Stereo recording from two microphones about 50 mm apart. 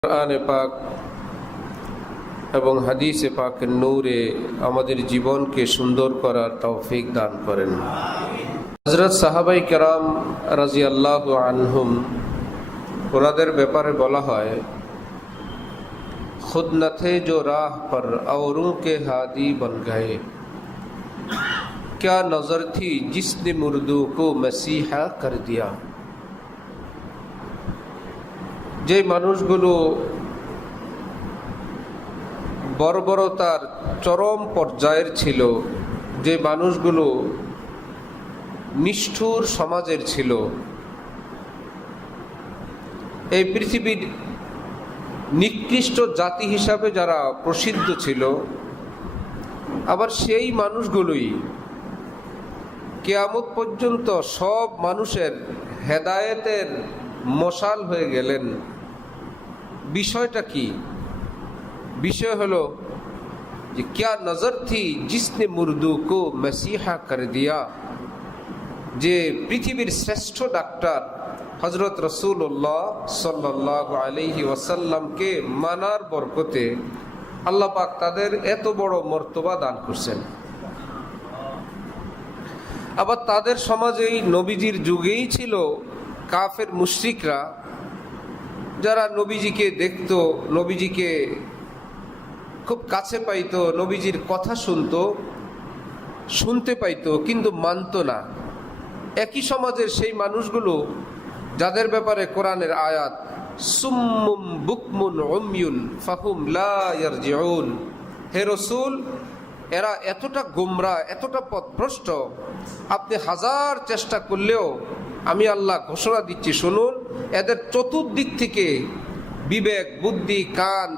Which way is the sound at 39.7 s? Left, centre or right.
Centre.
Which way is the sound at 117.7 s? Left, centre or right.
Left.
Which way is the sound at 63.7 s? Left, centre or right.
Centre.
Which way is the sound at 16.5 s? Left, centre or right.
Centre.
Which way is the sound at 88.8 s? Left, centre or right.
Centre.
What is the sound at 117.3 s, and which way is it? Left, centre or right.
A man's voice, centre.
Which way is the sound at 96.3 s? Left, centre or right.
Left.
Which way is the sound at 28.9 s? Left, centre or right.
Centre.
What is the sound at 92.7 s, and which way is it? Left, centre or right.
A man's voice, centre.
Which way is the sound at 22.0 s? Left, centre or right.
Centre.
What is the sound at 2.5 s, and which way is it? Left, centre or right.
A man's voice, centre.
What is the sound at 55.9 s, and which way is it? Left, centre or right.
A man's voice, centre.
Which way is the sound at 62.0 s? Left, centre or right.
Centre.